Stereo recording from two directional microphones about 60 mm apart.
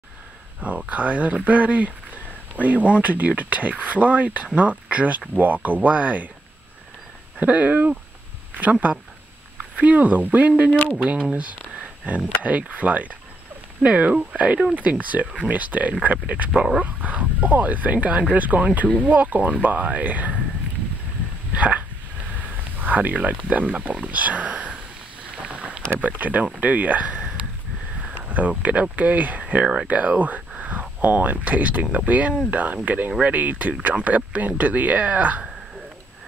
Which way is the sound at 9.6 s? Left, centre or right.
Right.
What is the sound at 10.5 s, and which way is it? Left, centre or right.
Speech, centre.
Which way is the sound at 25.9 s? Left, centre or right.
Right.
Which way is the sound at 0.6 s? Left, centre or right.
Right.